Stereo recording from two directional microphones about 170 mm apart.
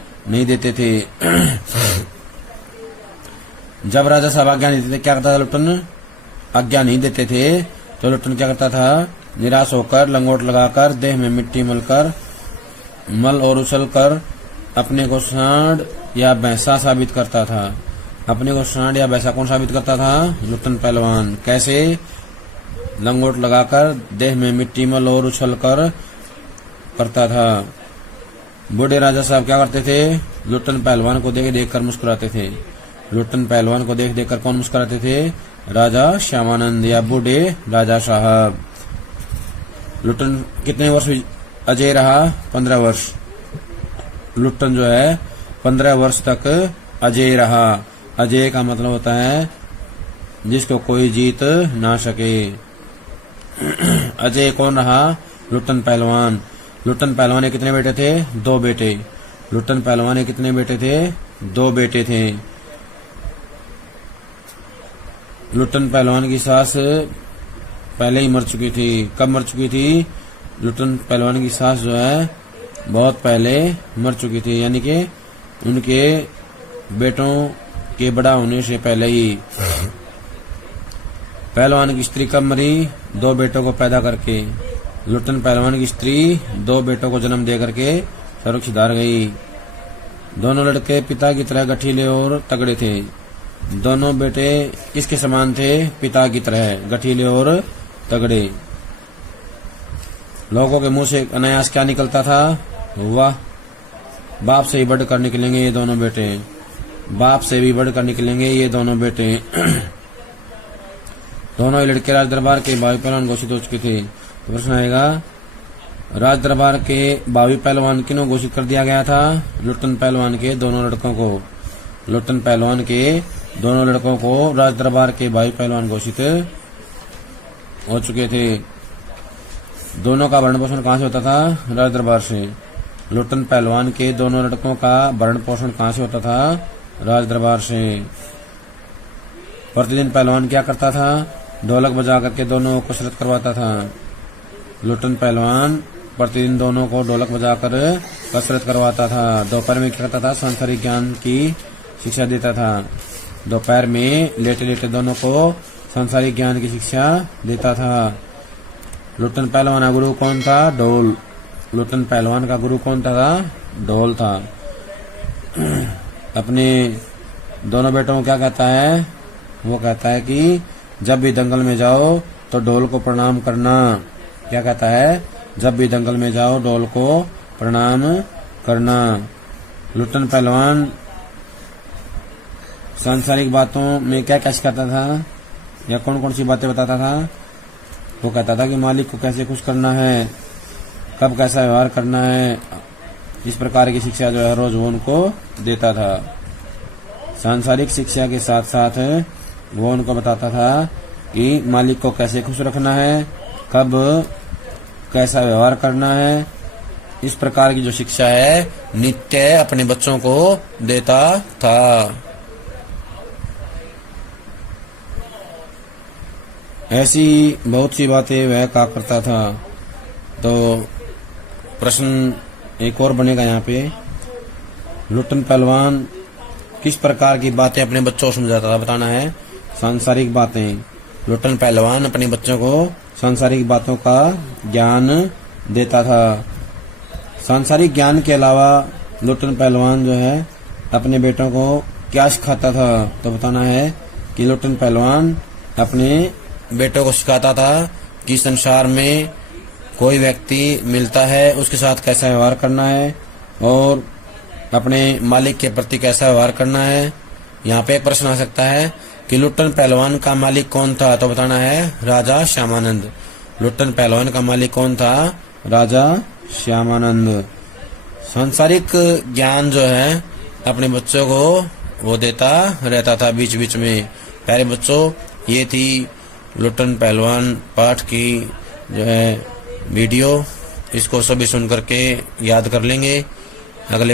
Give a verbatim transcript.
नहीं देते थे। जब राजा साहब आज्ञा नहीं देते क्या करता था लुट्टन, आज्ञा नहीं देते थे तो लुट्टन क्या करता था, निराश होकर लंगोट लगाकर देह में मिट्टी मलकर मल और उछल कर अपने को सांड या भैंसा साबित करता था। अपने को सांड या भैंसा कौन साबित करता था, लुट्टन पहलवान। कैसे, लंगोट लगाकर देह में मिट्टी मल और उछल कर करता था। बूढ़े राजा साहब क्या करते थे, लुट्टन पहलवान को देख देख कर मुस्कुराते थे। लुट्टन पहलवान को देख देख कर कौन मुस्कुराते थे, राजा श्यामानंद या बूढ़े राजा साहब। लुट्टन कितने वर्ष अजय रहा, पंद्रह वर्ष। लुट्टन जो है पंद्रह वर्ष तक अजय रहा। अजय का मतलब होता है जिसको कोई जीत ना सके। अजय कौन रहा, लुट्टन पहलवान। लुट्टन पहलवान के कितने बेटे थे, दो बेटे। लुट्टन पहलवान के कितने बेटे थे, दो बेटे थे। लुट्टन पहलवान की सास पहले ही मर चुकी थी। कब मर चुकी थी, लुट्टन पहलवान की सास जो है बहुत पहले मर चुकी थी, यानी कि उनके बेटों के बड़ा होने से पहले ही। पहलवान की स्त्री कब मरी, दो बेटों को पैदा करके। लुट्टन पहलवान की स्त्री दो बेटों को जन्म दे करके सर्वोच्च धार गई। दोनों लड़के पिता की तरह गठीले और तगड़े थे। दोनों बेटे किसके समान थे, पिता की तरह गठीले और तगड़े। लोगों के मुंह से अनायास क्या निकलता था, वाह, बाप से ही बढ़कर निकलेंगे ये दोनों बेटे, बाप से भी बढ़कर निकलेंगे ये दोनों बेटे। दोनों ही लड़के राज दरबार के भावी पहलवान घोषित हो चुके थे। तो प्रश्न आएगा, राज दरबार के भावी पहलवान किन्हों घोषित कर दिया गया था, लुट्टन पहलवान के दोनों लड़कों को। लुट्टन पहलवान के दोनों लड़कों को राज दरबार के भावी पहलवान घोषित हो चुके थे। दोनों का भरण पोषण कहाँ से होता था, राज दरबार से। लुट्टन पहलवान के दोनों लड़कों का भरण पोषण कहाँ से होता था, राज दरबार से। प्रतिदिन पहलवान क्या करता था, ढोलक बजा करके दोनों को कसरत करवाता था। लुट्टन पहलवान प्रतिदिन दोनों को ढोलक बजाकर कसरत करवाता था। दोपहर में क्या करता था, सांसारिक ज्ञान की शिक्षा देता था। दोपहर में लेटे लेटे दोनों को सांसारिक ज्ञान की शिक्षा देता था। लुट्टन पहलवान का गुरु कौन था, ढोल। लुट्टन पहलवान का गुरु कौन था, ढोल था। अपने दोनों बेटों को क्या कहता है, वो कहता है कि जब भी दंगल में जाओ तो ढोल को प्रणाम करना। क्या कहता है, जब भी दंगल में जाओ ढोल को प्रणाम करना। लुट्टन पहलवान सांसारिक बातों में क्या क्या सिखाता था, या कौन कौन सी बातें बताता था। वो कहता था कि मालिक को कैसे खुश करना है, कब कैसा व्यवहार करना है, इस प्रकार की शिक्षा जो है रोज वो उनको देता था। सांसारिक शिक्षा के साथ साथ वो उनको बताता था कि मालिक को कैसे खुश रखना है, कब कैसा व्यवहार करना है, इस प्रकार की जो शिक्षा है नित्य अपने बच्चों को देता था। ऐसी बहुत सी बातें वह कहा करता था। तो प्रश्न एक और बनेगा यहाँ पे, लुट्टन पहलवान किस प्रकार की बातें अपने बच्चों को समझाता था, बताना है। सांसारिक बातें। लुट्टन पहलवान अपने बच्चों को सांसारिक बातों का ज्ञान देता था। सांसारिक ज्ञान के अलावा लुट्टन पहलवान जो है अपने बेटों को क्या सिखाता था, तो बताना है कि लुट्टन पहलवान अपने बेटों को सिखाता था कि संसार में कोई व्यक्ति मिलता है उसके साथ कैसा व्यवहार करना है और अपने मालिक के प्रति कैसा व्यवहार करना है। यहाँ पे एक प्रश्न आ सकता है कि लुट्टन पहलवान का मालिक कौन था, तो बताना है राजा श्यामानंद। लुट्टन पहलवान का मालिक कौन था, राजा श्यामानंद। सांसारिक ज्ञान जो है अपने बच्चों को वो देता रहता था बीच बीच में। प्यारे बच्चों, ये थी लुट्टन पहलवान पाठ की जो है वीडियो। इसको सभी सुन करके याद कर लेंगे। अगले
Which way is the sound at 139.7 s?
45° left (ahead or behind).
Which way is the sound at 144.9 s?
45° left (ahead or behind).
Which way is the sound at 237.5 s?
50° left (ahead or behind).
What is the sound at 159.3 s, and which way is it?
A man's voice, 45° left (ahead or behind).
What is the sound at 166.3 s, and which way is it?
Speech, 50° left (ahead or behind).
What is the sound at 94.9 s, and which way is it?
Speech, 50° left (ahead or behind).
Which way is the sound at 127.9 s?
50° left (ahead or behind).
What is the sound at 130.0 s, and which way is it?
A man's voice, 50° left (ahead or behind).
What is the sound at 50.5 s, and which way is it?
Speech, 45° left (ahead or behind).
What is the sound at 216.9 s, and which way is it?
Speech, 50° left (ahead or behind).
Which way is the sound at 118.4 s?
45° left (ahead or behind).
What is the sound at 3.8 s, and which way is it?
A man's voice, 50° left (ahead or behind).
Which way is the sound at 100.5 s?
50° left (ahead or behind).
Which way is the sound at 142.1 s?
50° left (ahead or behind).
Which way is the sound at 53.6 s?
50° left (ahead or behind).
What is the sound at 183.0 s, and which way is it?
Speech, 50° left (ahead or behind).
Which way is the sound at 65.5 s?
50° left (ahead or behind).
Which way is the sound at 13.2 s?
50° left (ahead or behind).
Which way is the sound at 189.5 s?
45° left (ahead or behind).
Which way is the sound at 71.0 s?
45° left (ahead or behind).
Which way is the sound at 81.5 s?
50° left (ahead or behind).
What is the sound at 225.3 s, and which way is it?
Speech, 45° left (ahead or behind).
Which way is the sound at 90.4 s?
50° left (ahead or behind).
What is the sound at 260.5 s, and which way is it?
A man's voice, 55° left (ahead or behind).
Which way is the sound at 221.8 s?
50° left (ahead or behind).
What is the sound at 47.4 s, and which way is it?
Speech, 55° left (ahead or behind).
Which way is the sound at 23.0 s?
50° left (ahead or behind).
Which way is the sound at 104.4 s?
50° left (ahead or behind).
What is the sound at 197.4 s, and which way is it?
A man's voice, 45° left (ahead or behind).